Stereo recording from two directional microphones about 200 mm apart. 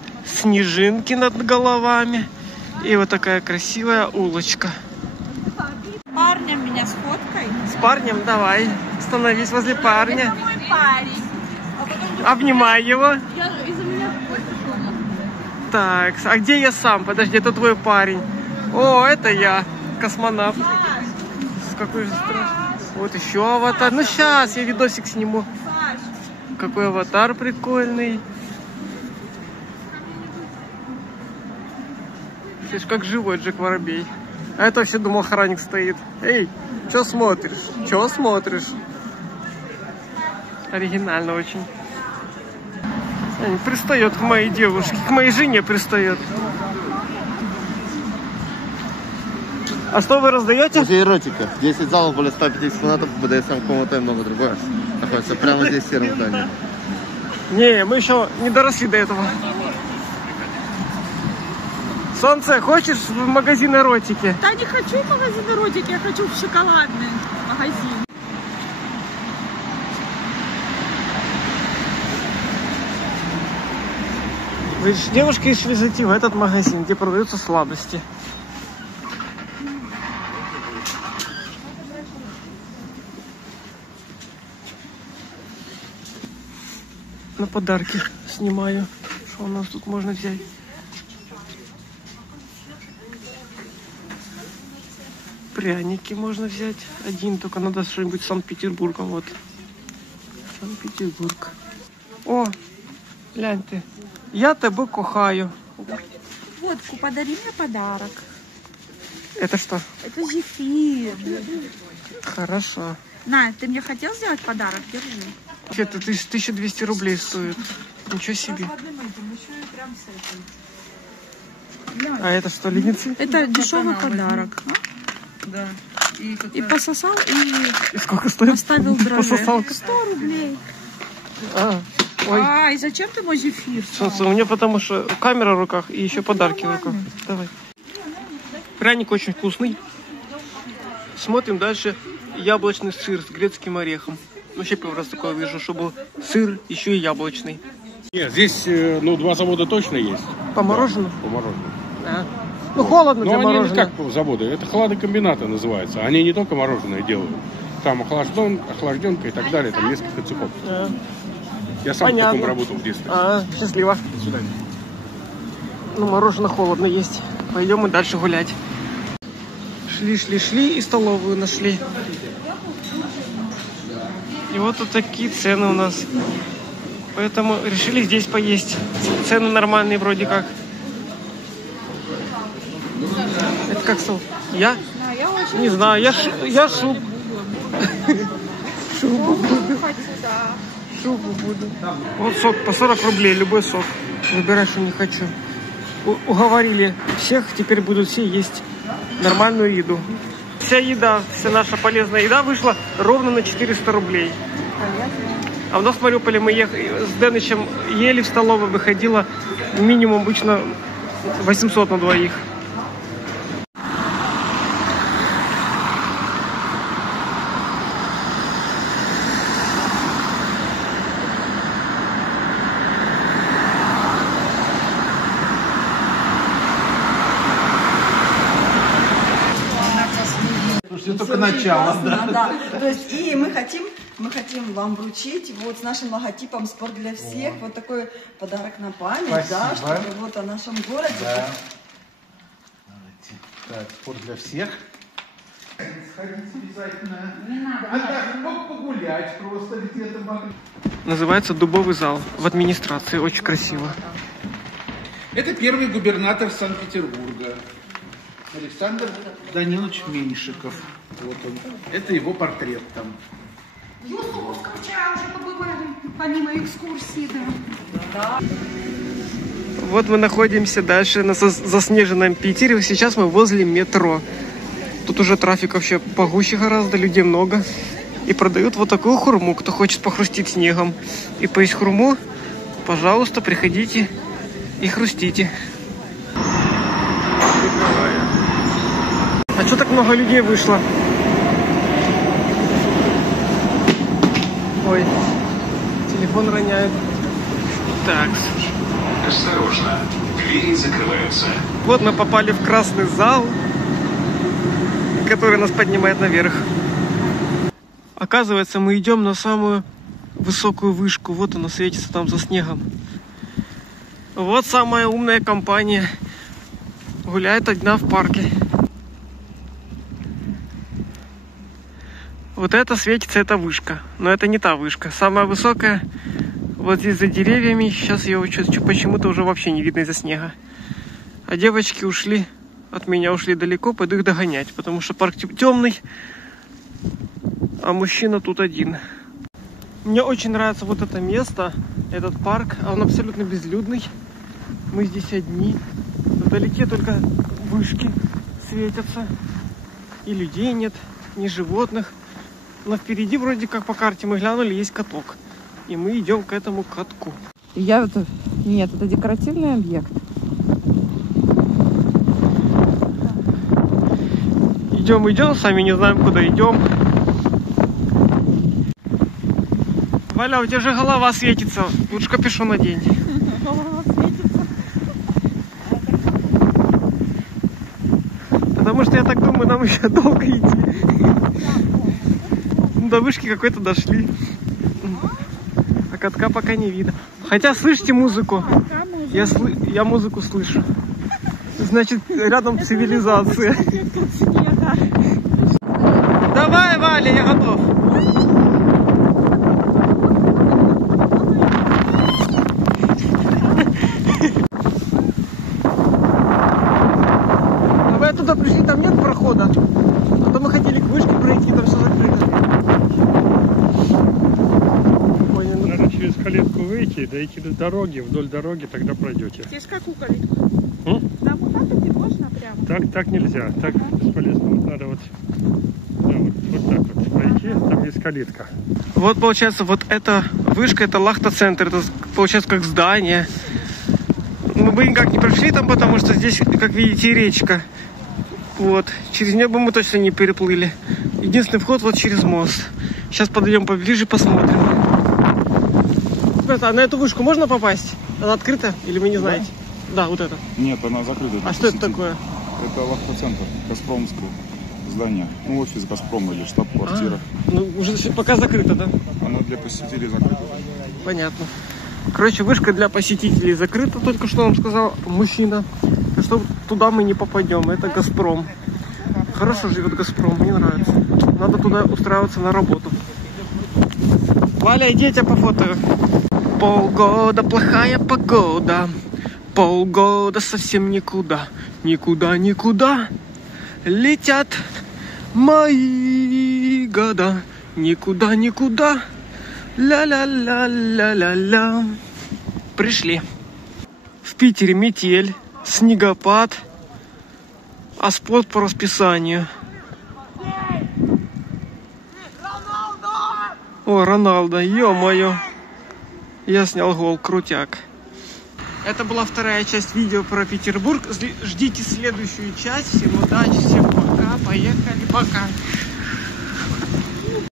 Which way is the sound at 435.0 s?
10° right (ahead or behind).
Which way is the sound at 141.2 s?
Centre (ahead or behind).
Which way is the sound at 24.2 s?
Centre (ahead or behind).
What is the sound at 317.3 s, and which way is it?
Speech, centre (ahead or behind).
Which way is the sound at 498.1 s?
5° right (ahead or behind).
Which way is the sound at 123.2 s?
60° left (ahead or behind).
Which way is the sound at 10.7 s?
20° right (ahead or behind).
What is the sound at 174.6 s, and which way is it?
A man's voice, centre (ahead or behind).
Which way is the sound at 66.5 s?
75° left (ahead or behind).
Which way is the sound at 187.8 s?
10° right (ahead or behind).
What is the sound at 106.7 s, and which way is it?
Speech, 55° left (ahead or behind).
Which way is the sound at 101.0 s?
15° left (ahead or behind).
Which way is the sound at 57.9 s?
25° left (ahead or behind).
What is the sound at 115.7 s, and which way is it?
Speech, 5° left (ahead or behind).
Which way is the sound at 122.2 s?
15° left (ahead or behind).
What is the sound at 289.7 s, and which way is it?
Speech, 15° left (ahead or behind).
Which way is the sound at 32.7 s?
5° left (ahead or behind).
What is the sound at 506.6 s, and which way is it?
Speech, 5° right (ahead or behind).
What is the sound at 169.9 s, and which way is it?
Speech, 15° right (ahead or behind).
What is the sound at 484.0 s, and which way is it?
A man's voice, 5° right (ahead or behind).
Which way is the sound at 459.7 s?
50° left (ahead or behind).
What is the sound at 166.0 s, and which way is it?
A man's voice, 20° left (ahead or behind).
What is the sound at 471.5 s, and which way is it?
A man's voice, 10° left (ahead or behind).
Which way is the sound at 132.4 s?
50° left (ahead or behind).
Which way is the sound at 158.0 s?
25° left (ahead or behind).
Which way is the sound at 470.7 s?
15° left (ahead or behind).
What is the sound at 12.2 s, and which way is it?
Speech, centre (ahead or behind).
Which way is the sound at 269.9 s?
Centre (ahead or behind).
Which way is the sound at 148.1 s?
65° left (ahead or behind).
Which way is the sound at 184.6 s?
5° right (ahead or behind).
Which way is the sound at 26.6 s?
Centre (ahead or behind).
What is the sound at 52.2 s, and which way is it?
Speech, 45° left (ahead or behind).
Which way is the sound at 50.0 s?
15° left (ahead or behind).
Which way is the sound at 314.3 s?
Centre (ahead or behind).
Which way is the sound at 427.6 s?
10° left (ahead or behind).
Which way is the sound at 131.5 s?
20° right (ahead or behind).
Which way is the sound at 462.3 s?
5° right (ahead or behind).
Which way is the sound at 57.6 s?
15° left (ahead or behind).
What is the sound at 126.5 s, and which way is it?
Speech, 65° left (ahead or behind).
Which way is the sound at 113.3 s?
65° left (ahead or behind).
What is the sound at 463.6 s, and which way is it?
Speech, 10° right (ahead or behind).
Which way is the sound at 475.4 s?
10° left (ahead or behind).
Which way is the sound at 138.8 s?
Centre (ahead or behind).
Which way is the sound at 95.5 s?
5° left (ahead or behind).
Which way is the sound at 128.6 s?
65° left (ahead or behind).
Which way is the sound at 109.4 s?
10° left (ahead or behind).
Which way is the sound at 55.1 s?
65° left (ahead or behind).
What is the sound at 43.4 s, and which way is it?
Speech, centre (ahead or behind).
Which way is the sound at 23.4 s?
5° left (ahead or behind).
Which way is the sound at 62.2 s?
10° left (ahead or behind).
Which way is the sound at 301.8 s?
5° left (ahead or behind).